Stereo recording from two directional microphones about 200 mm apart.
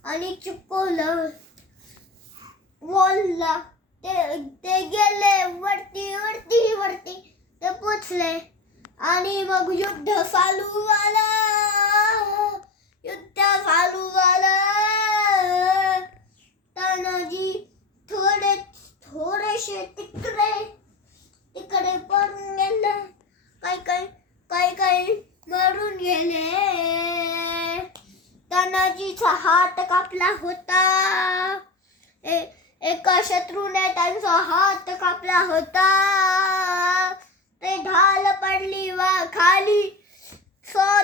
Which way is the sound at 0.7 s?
5° left (ahead or behind).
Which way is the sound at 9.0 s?
15° left (ahead or behind).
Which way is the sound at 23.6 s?
55° left (ahead or behind).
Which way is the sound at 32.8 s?
25° left (ahead or behind).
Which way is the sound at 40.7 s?
15° left (ahead or behind).